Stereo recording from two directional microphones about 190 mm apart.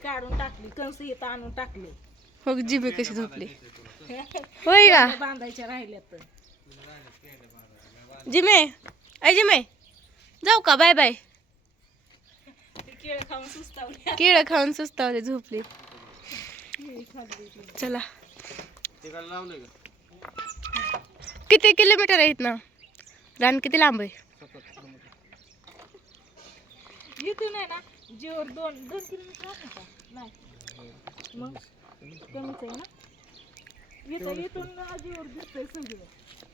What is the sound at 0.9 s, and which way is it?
Speech, 40° left (ahead or behind).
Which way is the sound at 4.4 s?
15° left (ahead or behind).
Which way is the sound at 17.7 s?
5° left (ahead or behind).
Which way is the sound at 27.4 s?
10° left (ahead or behind).